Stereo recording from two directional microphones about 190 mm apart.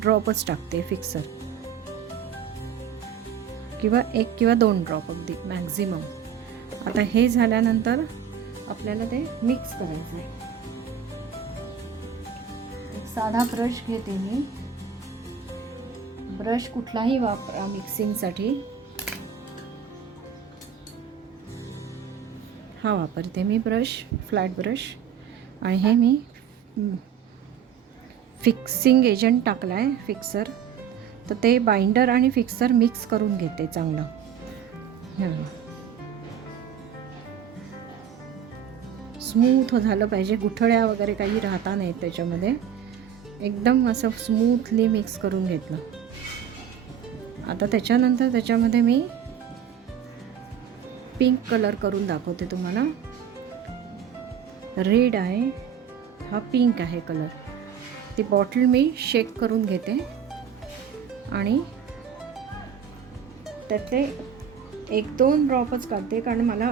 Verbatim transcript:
ड्रॉपच टाकते फिक्सर, किंवा एक किंवा दोन ड्रॉप अगदी मॅक्झिमम. आता हे झाल्यानंतर आपल्याला ते मिक्स करायचं आहे. एक साधा ब्रश घेते मी, ब्रश कुठलाही वापरा मिक्सिंगसाठी, हा वापरते मी ब्रश, फ्लॅट ब्रश. आणि हे मी फिक्सिंग एजंट टाकला आहे फिक्सर, तर ते बाइंडर आणि फिक्सर मिक्स करून घेते चांगलं. हां, स्मूथ झालं पाहिजे, गुठळ्या वगैरे काही राहता नाहीत त्याच्यामध्ये, एकदम असं स्मूथली मिक्स करून घेतलं. आता त्याच्यानंतर त्याच्यामध्ये मी पिंक कलर करून दाखवते तुम्हाला. रेड आहे, हा पिंक आहे कलर. ती बॉटल मी शेक करून घेते आणि त्यातले एक दोन ड्रॉपच काढते, कारण मला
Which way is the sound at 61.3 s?
60° right (ahead or behind).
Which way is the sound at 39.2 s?
60° right (ahead or behind).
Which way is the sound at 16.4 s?
20° right (ahead or behind).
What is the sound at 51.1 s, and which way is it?
Speech, 65° right (ahead or behind).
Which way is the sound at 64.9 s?
50° right (ahead or behind).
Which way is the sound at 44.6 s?
60° right (ahead or behind).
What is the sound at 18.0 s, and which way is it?
Speech, 55° right (ahead or behind).